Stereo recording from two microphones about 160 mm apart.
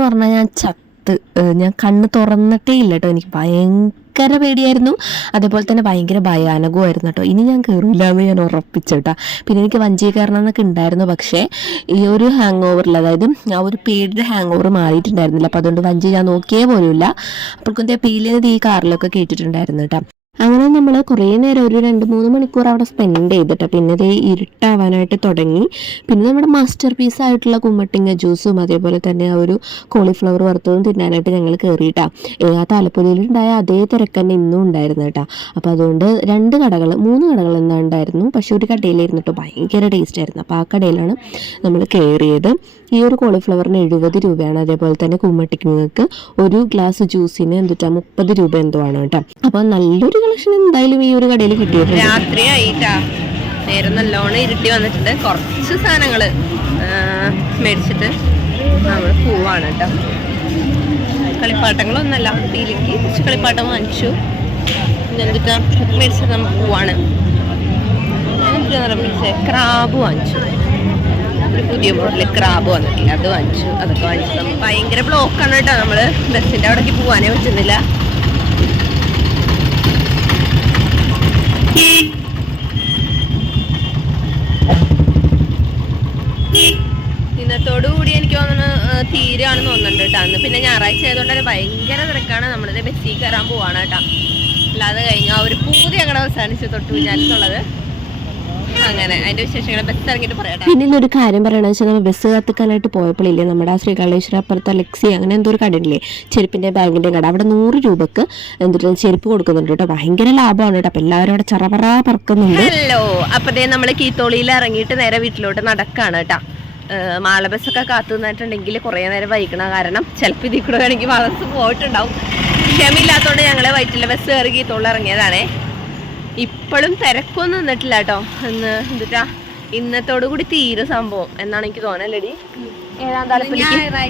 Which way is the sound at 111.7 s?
40° right (ahead or behind).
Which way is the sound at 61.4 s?
Centre (ahead or behind).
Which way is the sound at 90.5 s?
5° left (ahead or behind).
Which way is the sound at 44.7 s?
30° right (ahead or behind).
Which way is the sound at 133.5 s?
10° right (ahead or behind).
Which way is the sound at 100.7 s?
35° right (ahead or behind).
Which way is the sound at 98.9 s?
Centre (ahead or behind).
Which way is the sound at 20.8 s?
30° right (ahead or behind).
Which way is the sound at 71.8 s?
Centre (ahead or behind).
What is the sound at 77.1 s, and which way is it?
Speech, 10° left (ahead or behind).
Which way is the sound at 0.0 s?
30° right (ahead or behind).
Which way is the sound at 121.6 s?
10° left (ahead or behind).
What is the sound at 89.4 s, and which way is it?
Vehicle, 5° right (ahead or behind).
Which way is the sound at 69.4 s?
5° right (ahead or behind).